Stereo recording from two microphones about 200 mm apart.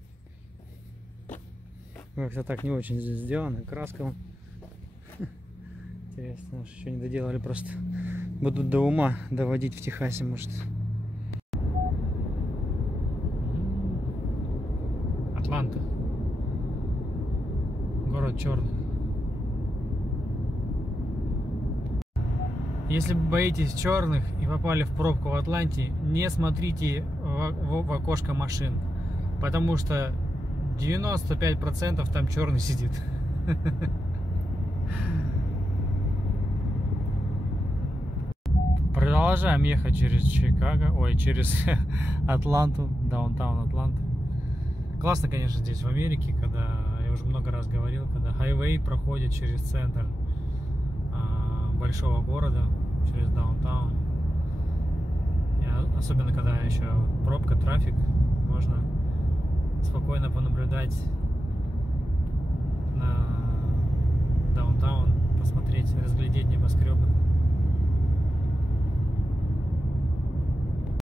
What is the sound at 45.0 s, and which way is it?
Speech, 15° right (ahead or behind).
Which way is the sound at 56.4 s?
15° right (ahead or behind).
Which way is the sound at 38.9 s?
5° right (ahead or behind).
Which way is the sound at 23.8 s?
15° right (ahead or behind).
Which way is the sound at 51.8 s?
10° right (ahead or behind).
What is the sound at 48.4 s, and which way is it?
Speech, 10° right (ahead or behind).